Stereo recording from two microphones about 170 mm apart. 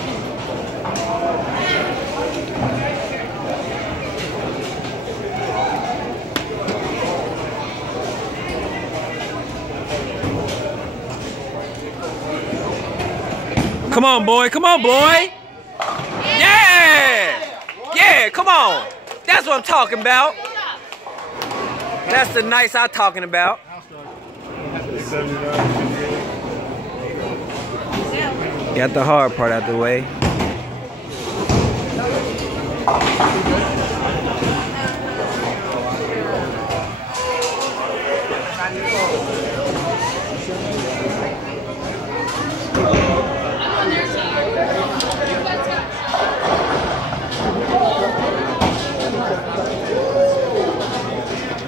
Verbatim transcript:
Come on, boy. Come on, boy. Yeah. Yeah, come on. That's what I'm talking about. That's the nice I'm talking about. Got the hard part out the way.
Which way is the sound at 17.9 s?
5° left (ahead or behind).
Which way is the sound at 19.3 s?
Centre (ahead or behind).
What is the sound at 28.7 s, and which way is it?
Speech, 5° left (ahead or behind).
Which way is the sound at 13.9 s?
5° left (ahead or behind).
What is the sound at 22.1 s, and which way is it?
Speech, 15° left (ahead or behind).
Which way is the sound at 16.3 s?
Centre (ahead or behind).